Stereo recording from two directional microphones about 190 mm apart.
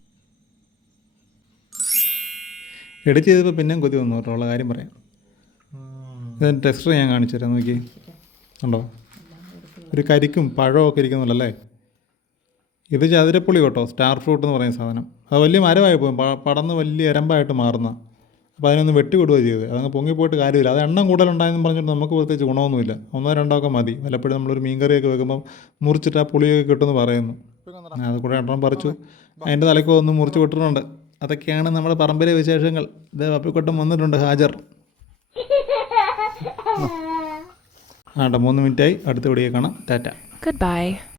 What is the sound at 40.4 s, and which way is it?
Speech, centre (ahead or behind).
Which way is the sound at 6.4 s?
45° left (ahead or behind).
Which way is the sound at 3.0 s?
45° left (ahead or behind).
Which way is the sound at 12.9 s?
45° left (ahead or behind).